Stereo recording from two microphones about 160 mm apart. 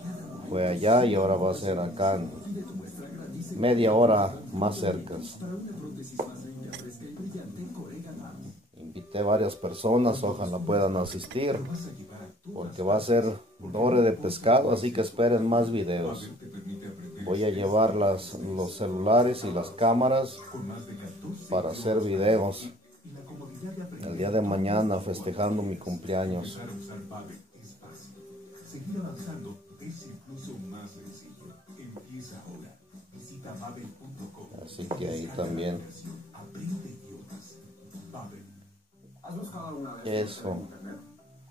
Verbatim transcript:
fue allá y ahora va a ser acá, media hora más cerca. Invité varias personas, ojalá puedan asistir, porque va a ser dore de pescado, así que esperen más videos. Voy a llevar las, los celulares y las cámaras para hacer videos el día de mañana festejando mi cumpleaños. Así que ahí también. Eso.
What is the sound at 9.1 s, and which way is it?
Speech, 35° right (ahead or behind).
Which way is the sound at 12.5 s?
35° right (ahead or behind).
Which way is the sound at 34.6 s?
35° right (ahead or behind).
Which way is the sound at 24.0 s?
35° right (ahead or behind).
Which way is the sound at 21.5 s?
35° right (ahead or behind).